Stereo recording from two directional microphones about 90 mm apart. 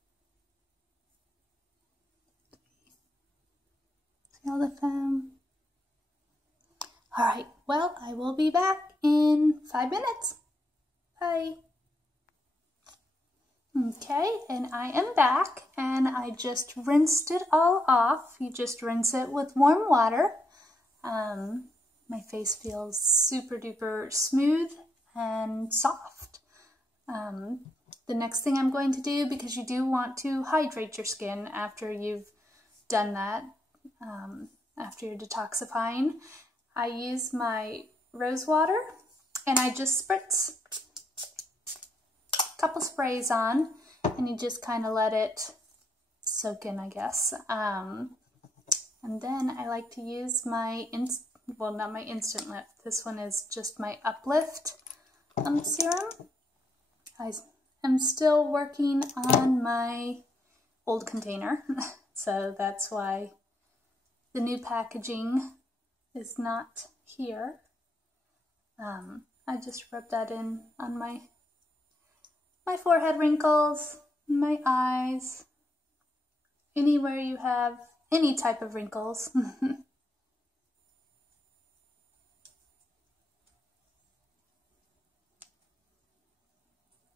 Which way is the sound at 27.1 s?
30° right (ahead or behind).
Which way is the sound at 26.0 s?
35° right (ahead or behind).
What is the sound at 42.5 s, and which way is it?
Speech, 40° right (ahead or behind).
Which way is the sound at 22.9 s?
40° right (ahead or behind).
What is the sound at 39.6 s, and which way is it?
Speech, 25° right (ahead or behind).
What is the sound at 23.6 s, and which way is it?
Speech, 25° right (ahead or behind).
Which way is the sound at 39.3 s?
40° right (ahead or behind).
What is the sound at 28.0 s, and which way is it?
Speech, 45° right (ahead or behind).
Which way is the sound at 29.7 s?
25° right (ahead or behind).